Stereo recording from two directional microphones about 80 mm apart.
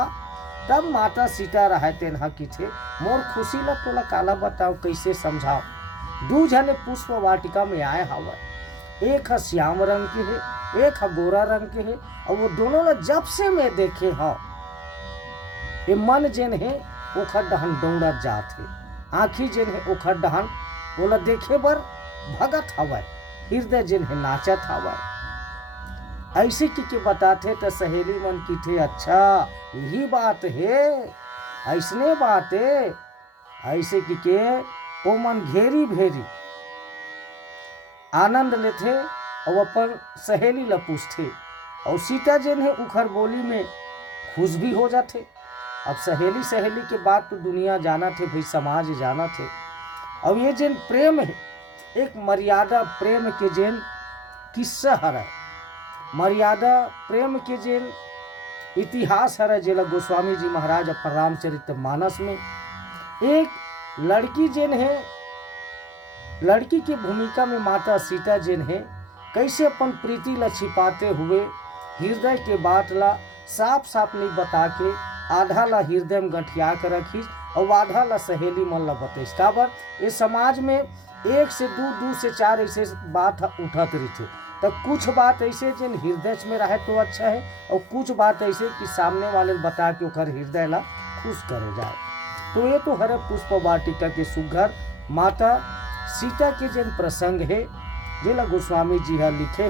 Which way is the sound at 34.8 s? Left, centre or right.
Right.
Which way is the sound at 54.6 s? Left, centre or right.
Left.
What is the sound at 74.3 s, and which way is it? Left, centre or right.
Speech, right.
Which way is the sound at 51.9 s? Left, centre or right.
Left.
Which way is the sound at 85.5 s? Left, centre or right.
Left.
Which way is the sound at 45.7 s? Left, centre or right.
Right.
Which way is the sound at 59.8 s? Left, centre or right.
Right.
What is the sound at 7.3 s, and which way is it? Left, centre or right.
Speech, left.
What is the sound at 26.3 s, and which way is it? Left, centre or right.
Speech, left.